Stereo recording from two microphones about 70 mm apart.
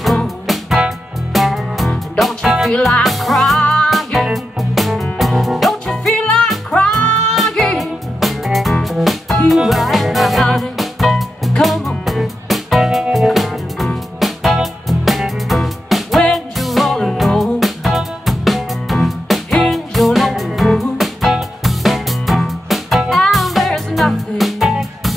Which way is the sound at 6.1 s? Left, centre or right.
Centre.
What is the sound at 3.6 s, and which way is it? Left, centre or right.
Music, centre.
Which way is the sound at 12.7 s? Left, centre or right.
Centre.